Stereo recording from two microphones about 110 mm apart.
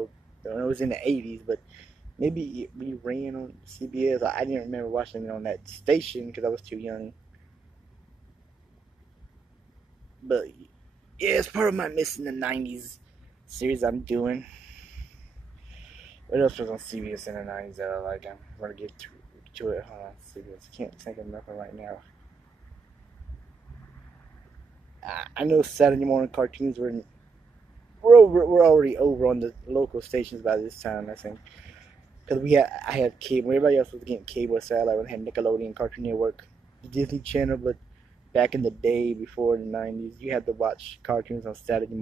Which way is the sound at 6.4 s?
10° right (ahead or behind).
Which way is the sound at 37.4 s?
5° right (ahead or behind).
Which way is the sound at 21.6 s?
10° right (ahead or behind).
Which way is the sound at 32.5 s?
5° right (ahead or behind).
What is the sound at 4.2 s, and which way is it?
Speech, 5° left (ahead or behind).